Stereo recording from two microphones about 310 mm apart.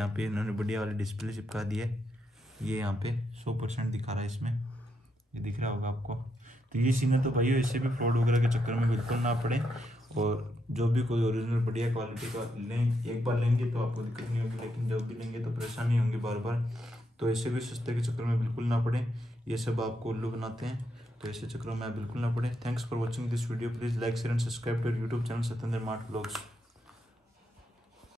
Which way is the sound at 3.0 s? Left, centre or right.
Right.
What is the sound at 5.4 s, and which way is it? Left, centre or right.
Speech, right.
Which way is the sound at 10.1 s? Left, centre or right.
Right.